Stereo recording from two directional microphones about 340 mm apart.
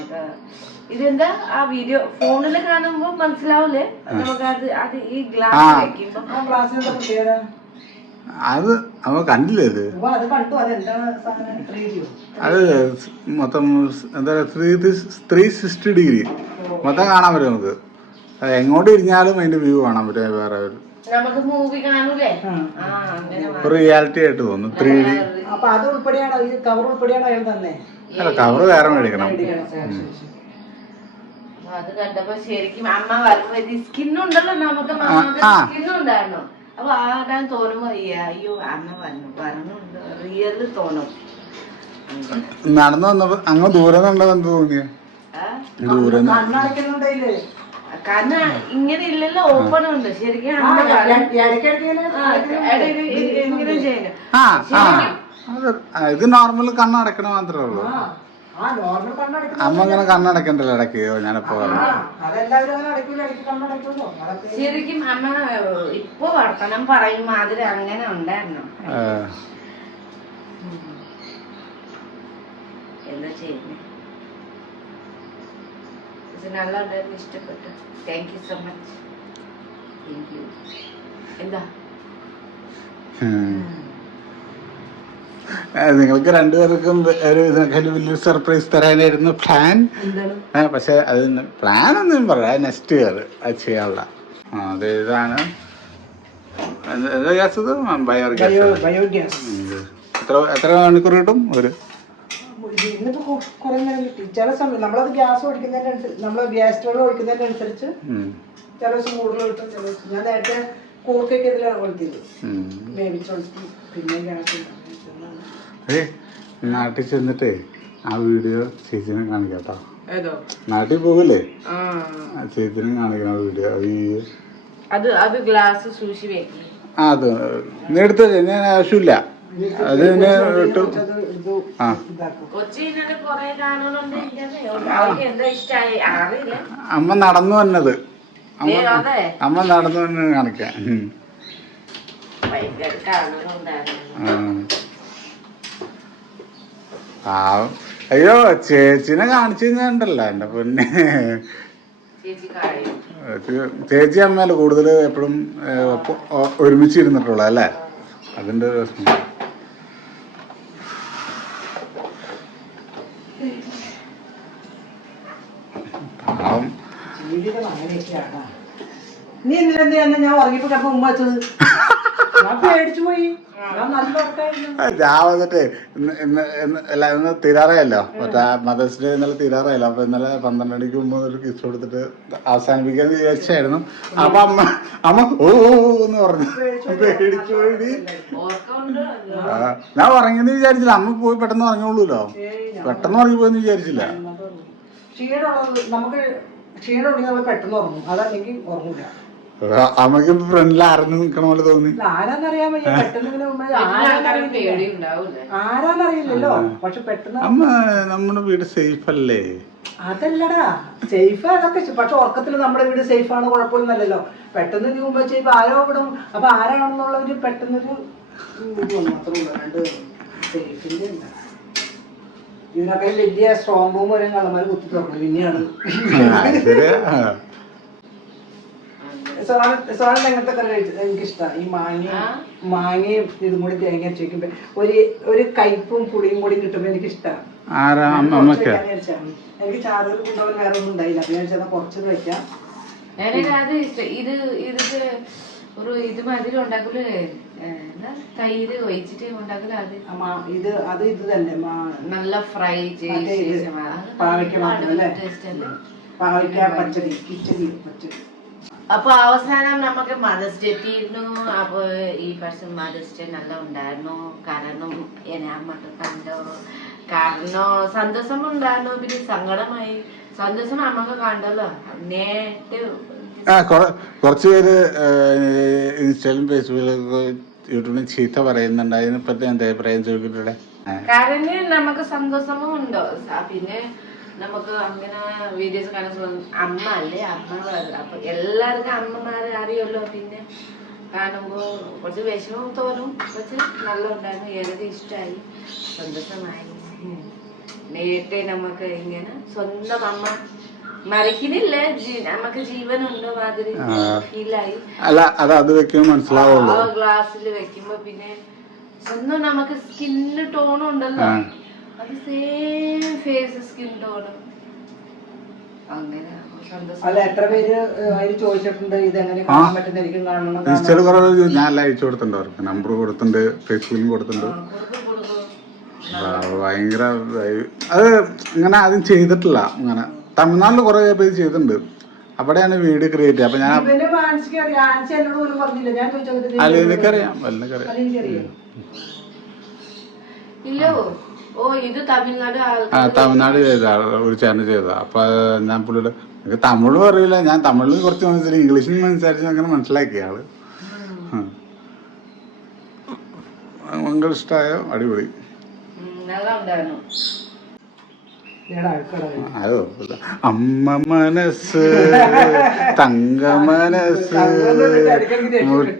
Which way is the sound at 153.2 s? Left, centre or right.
Centre.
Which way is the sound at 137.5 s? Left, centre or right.
Centre.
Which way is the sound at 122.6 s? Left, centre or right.
Centre.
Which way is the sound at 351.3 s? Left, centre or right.
Centre.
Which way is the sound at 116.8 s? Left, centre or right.
Centre.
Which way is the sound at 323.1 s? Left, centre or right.
Centre.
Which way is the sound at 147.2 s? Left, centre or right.
Centre.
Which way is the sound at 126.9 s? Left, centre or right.
Centre.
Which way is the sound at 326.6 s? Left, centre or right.
Centre.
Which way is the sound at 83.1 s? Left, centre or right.
Centre.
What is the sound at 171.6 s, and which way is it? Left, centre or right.
Chuckle, centre.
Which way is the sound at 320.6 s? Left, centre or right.
Centre.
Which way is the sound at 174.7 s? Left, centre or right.
Centre.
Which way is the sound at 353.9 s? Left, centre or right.
Centre.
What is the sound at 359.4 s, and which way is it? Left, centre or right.
Speech, centre.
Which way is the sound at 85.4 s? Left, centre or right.
Centre.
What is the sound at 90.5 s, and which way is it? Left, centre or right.
Speech, centre.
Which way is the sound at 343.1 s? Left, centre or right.
Centre.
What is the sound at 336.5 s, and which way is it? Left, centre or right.
Speech, centre.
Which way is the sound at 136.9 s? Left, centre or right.
Centre.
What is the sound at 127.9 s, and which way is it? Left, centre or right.
Speech, centre.